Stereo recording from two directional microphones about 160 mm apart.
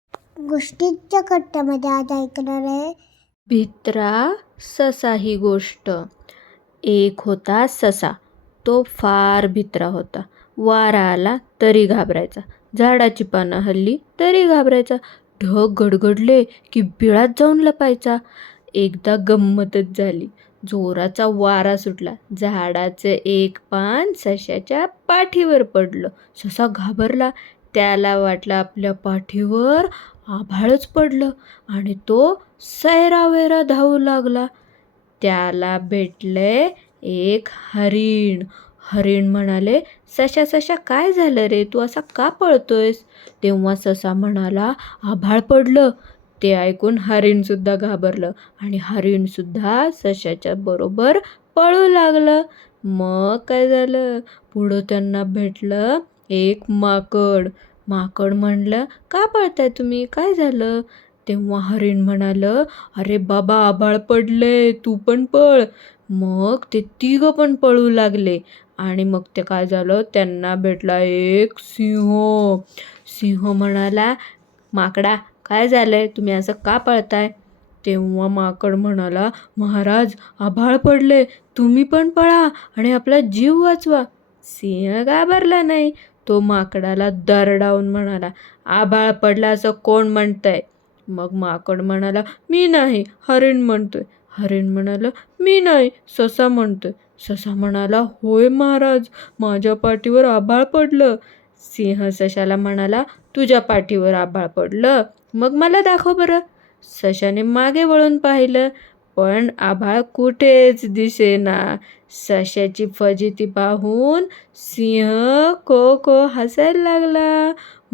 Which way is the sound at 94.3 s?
45° left (ahead or behind).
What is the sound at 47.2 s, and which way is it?
Speech, 40° left (ahead or behind).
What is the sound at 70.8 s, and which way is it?
Speech, 40° left (ahead or behind).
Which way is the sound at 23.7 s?
40° left (ahead or behind).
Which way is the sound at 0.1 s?
20° left (ahead or behind).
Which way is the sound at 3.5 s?
30° left (ahead or behind).